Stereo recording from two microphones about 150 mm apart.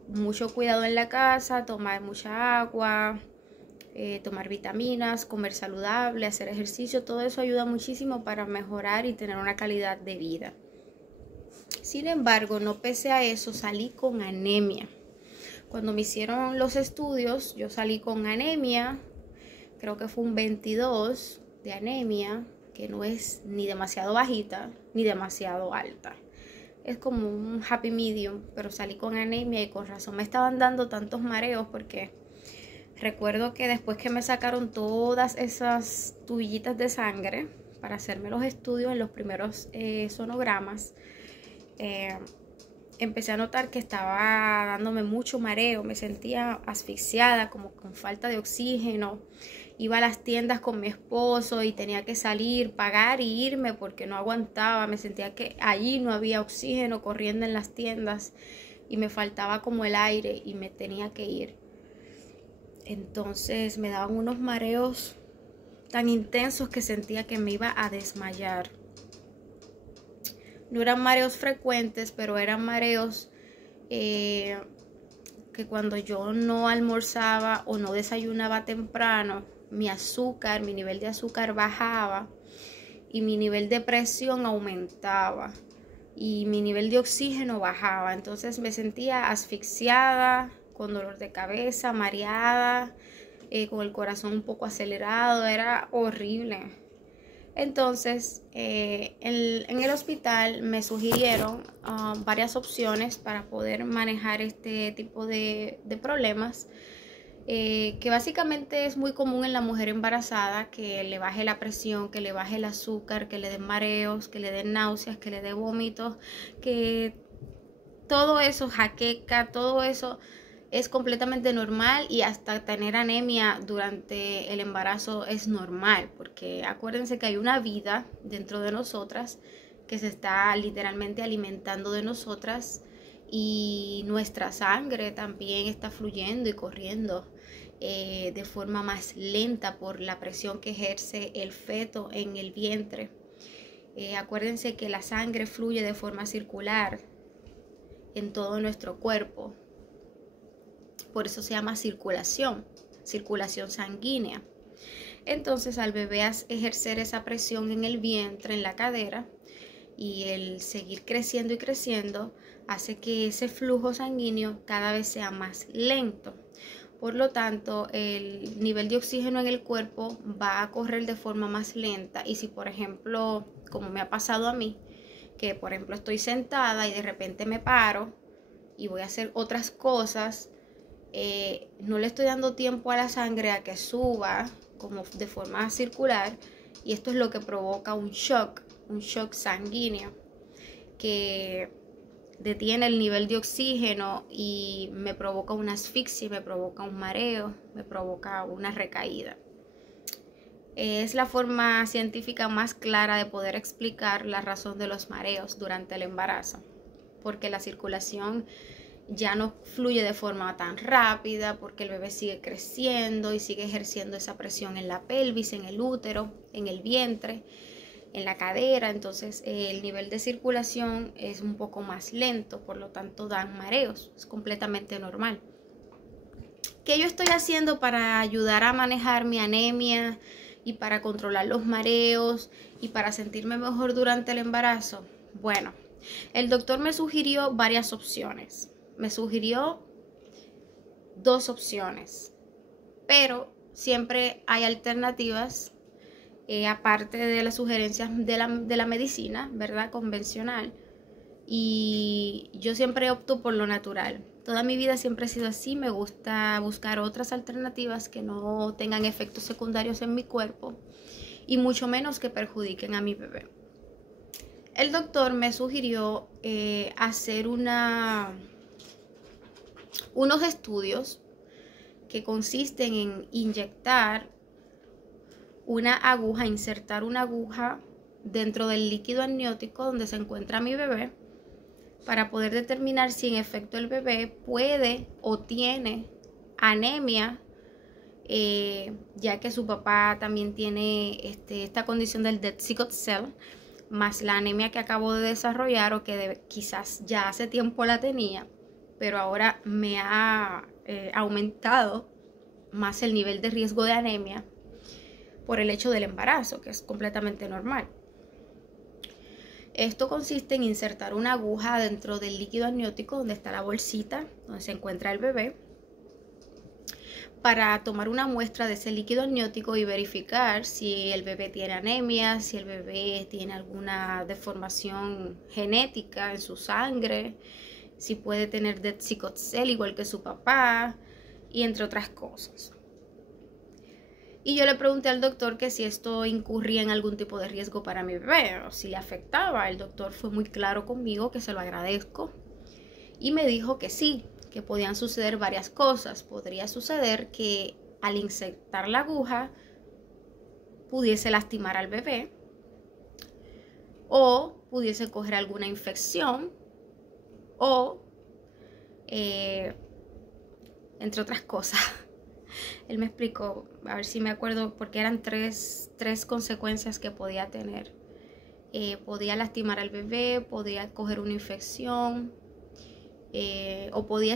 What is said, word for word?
Mucho cuidado en la casa, tomar mucha agua, eh, tomar vitaminas, comer saludable, hacer ejercicio. Todo eso ayuda muchísimo para mejorar y tener una calidad de vida. Sin embargo, no pese a eso, salí con anemia. Cuando me hicieron los estudios, yo salí con anemia. Creo que fue un veintidós de anemia, que no es ni demasiado bajita ni demasiado alta. Es como un happy medium, pero salí con anemia y con razón me estaban dando tantos mareos porque recuerdo que después que me sacaron todas esas tubillitas de sangre para hacerme los estudios en los primeros eh, sonogramas, eh, empecé a notar que estaba dándome mucho mareo, me sentía asfixiada, como con falta de oxígeno. Iba a las tiendas con mi esposo y tenía que salir, pagar y irme porque no aguantaba. Me sentía que allí no había oxígeno corriendo en las tiendas y me faltaba como el aire y me tenía que ir. Entonces me daban unos mareos tan intensos que sentía que me iba a desmayar. No eran mareos frecuentes, pero eran mareos eh, que cuando yo no almorzaba o no desayunaba temprano, mi azúcar, mi nivel de azúcar bajaba y mi nivel de presión aumentaba y mi nivel de oxígeno bajaba. Entonces me sentía asfixiada, con dolor de cabeza, mareada, eh, con el corazón un poco acelerado. Era horrible. Entonces eh, en, en el hospital me sugirieron uh, varias opciones para poder manejar este tipo de, de problemas. Eh, que básicamente es muy común en la mujer embarazada, que le baje la presión, que le baje el azúcar, que le den mareos, que le den náuseas, que le dé vómitos, que todo eso, jaqueca, todo eso es completamente normal, y hasta tener anemia durante el embarazo es normal, porque acuérdense que hay una vida dentro de nosotras que se está literalmente alimentando de nosotras. Y nuestra sangre también está fluyendo y corriendo eh, de forma más lenta por la presión que ejerce el feto en el vientre. Eh, acuérdense que la sangre fluye de forma circular en todo nuestro cuerpo. Por eso se llama circulación, circulación sanguínea. Entonces, al bebé ejercer esa presión en el vientre, en la cadera, y el seguir creciendo y creciendo, hace que ese flujo sanguíneo cada vez sea más lento. Por lo tanto, el nivel de oxígeno en el cuerpo va a correr de forma más lenta. Y si, por ejemplo, como me ha pasado a mí, que por ejemplo estoy sentada y de repente me paro y voy a hacer otras cosas, eh, no le estoy dando tiempo a la sangre a que suba como de forma circular, y esto es lo que provoca un shock, un shock sanguíneo, que detiene el nivel de oxígeno y me provoca una asfixia, me provoca un mareo, me provoca una recaída. Es la forma científica más clara de poder explicar la razón de los mareos durante el embarazo, porque la circulación ya no fluye de forma tan rápida, porque el bebé sigue creciendo y sigue ejerciendo esa presión en la pelvis, en el útero, en el vientre, en la cadera. Entonces eh, el nivel de circulación es un poco más lento, por lo tanto dan mareos, es completamente normal. ¿Qué yo estoy haciendo para ayudar a manejar mi anemia y para controlar los mareos y para sentirme mejor durante el embarazo? Bueno, el doctor me sugirió varias opciones. Me sugirió dos opciones, pero siempre hay alternativas, eh, aparte de las sugerencias de la, de la medicina, ¿verdad? Convencional. Y yo siempre opto por lo natural. Toda mi vida siempre he sido así. Me gusta buscar otras alternativas que no tengan efectos secundarios en mi cuerpo y mucho menos que perjudiquen a mi bebé. El doctor me sugirió eh, hacer una... unos estudios que consisten en inyectar una aguja, insertar una aguja dentro del líquido amniótico donde se encuentra mi bebé, para poder determinar si en efecto el bebé puede o tiene anemia, eh, ya que su papá también tiene este, esta condición del dead sickle cell, más la anemia que acabo de desarrollar o que de, quizás ya hace tiempo la tenía, pero ahora me ha eh, aumentado más el nivel de riesgo de anemia por el hecho del embarazo, que es completamente normal. Esto consiste en insertar una aguja dentro del líquido amniótico donde está la bolsita, donde se encuentra el bebé, para tomar una muestra de ese líquido amniótico y verificar si el bebé tiene anemia, si el bebé tiene alguna deformación genética en su sangre, si puede tener dead sickle cell igual que su papá, y entre otras cosas. Y yo le pregunté al doctor que si esto incurría en algún tipo de riesgo para mi bebé o si le afectaba. El doctor fue muy claro conmigo, que se lo agradezco, y me dijo que sí, que podían suceder varias cosas. Podría suceder que al insertar la aguja pudiese lastimar al bebé o pudiese coger alguna infección o eh, entre otras cosas. Él me explicó, a ver si me acuerdo, porque eran tres, tres consecuencias que podía tener. Eh, podía lastimar al bebé, podía coger una infección, eh, o podía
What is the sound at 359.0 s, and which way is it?
Speech, 15° left (ahead or behind).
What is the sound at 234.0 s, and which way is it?
A woman's voice, 20° left (ahead or behind).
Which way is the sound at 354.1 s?
20° left (ahead or behind).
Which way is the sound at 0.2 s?
20° left (ahead or behind).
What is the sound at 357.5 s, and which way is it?
Speech, 15° left (ahead or behind).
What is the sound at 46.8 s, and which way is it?
A woman's voice, 15° left (ahead or behind).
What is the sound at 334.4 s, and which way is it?
A woman's voice, 20° left (ahead or behind).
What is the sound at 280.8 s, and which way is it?
Speech, 15° left (ahead or behind).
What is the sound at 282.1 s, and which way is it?
A woman's voice, 15° left (ahead or behind).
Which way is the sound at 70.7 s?
15° left (ahead or behind).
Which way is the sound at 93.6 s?
15° left (ahead or behind).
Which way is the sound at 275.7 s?
15° left (ahead or behind).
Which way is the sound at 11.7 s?
15° left (ahead or behind).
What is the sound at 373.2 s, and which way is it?
A woman's voice, 20° left (ahead or behind).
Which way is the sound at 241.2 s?
20° left (ahead or behind).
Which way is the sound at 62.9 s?
15° left (ahead or behind).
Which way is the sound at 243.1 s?
20° left (ahead or behind).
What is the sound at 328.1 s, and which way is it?
A woman's voice, 15° left (ahead or behind).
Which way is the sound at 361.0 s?
15° left (ahead or behind).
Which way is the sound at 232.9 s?
15° left (ahead or behind).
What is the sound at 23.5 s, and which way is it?
A woman's voice, 20° left (ahead or behind).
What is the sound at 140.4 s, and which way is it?
A woman's voice, 20° left (ahead or behind).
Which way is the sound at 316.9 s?
20° left (ahead or behind).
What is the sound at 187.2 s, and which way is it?
A woman's voice, 20° left (ahead or behind).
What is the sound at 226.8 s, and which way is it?
A woman's voice, 15° left (ahead or behind).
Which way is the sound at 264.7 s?
15° left (ahead or behind).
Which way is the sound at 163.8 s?
15° left (ahead or behind).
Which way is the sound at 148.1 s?
20° left (ahead or behind).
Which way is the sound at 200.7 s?
15° left (ahead or behind).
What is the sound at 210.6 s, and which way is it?
A woman's voice, 20° left (ahead or behind).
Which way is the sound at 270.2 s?
20° left (ahead or behind).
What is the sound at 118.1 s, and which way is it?
A woman's voice, 15° left (ahead or behind).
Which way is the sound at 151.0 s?
20° left (ahead or behind).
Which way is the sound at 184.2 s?
20° left (ahead or behind).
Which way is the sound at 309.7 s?
20° left (ahead or behind).